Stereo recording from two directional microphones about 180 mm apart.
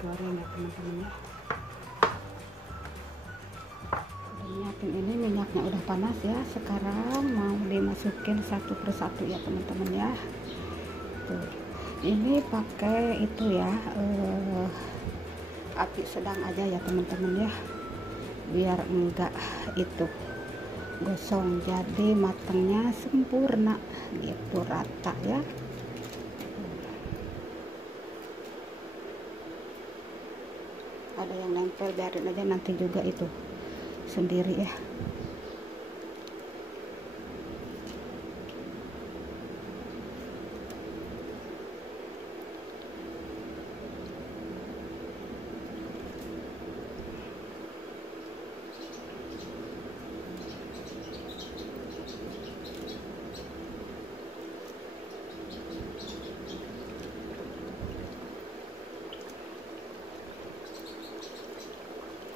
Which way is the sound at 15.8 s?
15° right (ahead or behind).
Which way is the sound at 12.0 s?
15° right (ahead or behind).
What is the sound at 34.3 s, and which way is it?
Speech, 15° right (ahead or behind).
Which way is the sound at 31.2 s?
20° right (ahead or behind).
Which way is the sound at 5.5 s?
20° right (ahead or behind).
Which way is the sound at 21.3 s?
15° right (ahead or behind).